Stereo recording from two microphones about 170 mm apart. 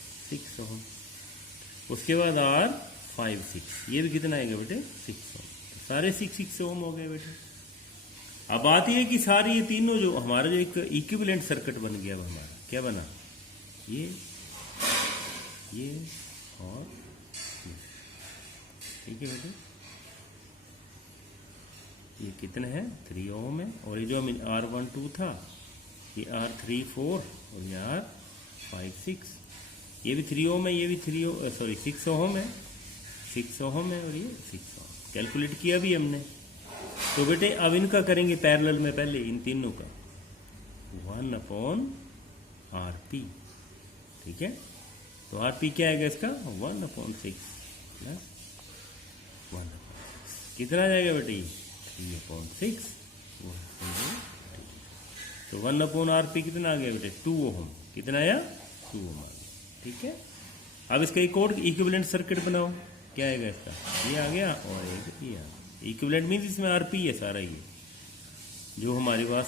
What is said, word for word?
Six ohm. उसके बाद are five six, ये भी कितना आएगा बेटे सिक्स ओम। सारे सिक्स सिक्स ओम हो गए बेटे। अब बात ये कि सारी ये तीनों जो हमारा जो एक इक्विवेलेंट सर्किट बन गया, अब हमारा क्या बना, ये ये और ये, ठीक है बेटे। ये कितने हैं, थ्री ओम है, और ये जो आर वन टू था ये आर थ्री फोर और ये आर फाइव सिक्स, ये भी थ्री ओम है, ये भी थ्री सॉरी सिक्स ओम है, सिक्स ओम है और ये सिक्स ओम। कैलकुलेट किया भी हमने। तो बेटे अब इनका करेंगे पैरेलल में, पहले इन तीनों का वन अपॉन आर पी, ठीक है। तो आर पी क्या आएगा इसका, one upon six plus one upon six, कितना जाएगा बेटे ये थ्री अपॉन सिक्स। तो वन अपॉन आर पी कितना आ गया बेटे, टू ओम, कितना आया, टू ओम आ गया, ठीक है। अब इसका एक और इक्विवेलेंट सर्किट बनाओ, क्या आएगा इसका, ये आ गया और एक ये आ गया। इक्विवेलेंट मीन्स इसमें आरपी है सारा, ये जो हमारे पास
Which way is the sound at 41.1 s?
50° left (ahead or behind).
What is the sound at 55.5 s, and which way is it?
A man's voice, 50° left (ahead or behind).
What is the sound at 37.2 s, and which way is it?
A man's voice, 55° left (ahead or behind).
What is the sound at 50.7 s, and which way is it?
A man's voice, 55° left (ahead or behind).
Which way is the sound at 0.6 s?
50° left (ahead or behind).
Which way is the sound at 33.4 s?
55° left (ahead or behind).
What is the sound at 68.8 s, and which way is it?
A man's voice, 50° left (ahead or behind).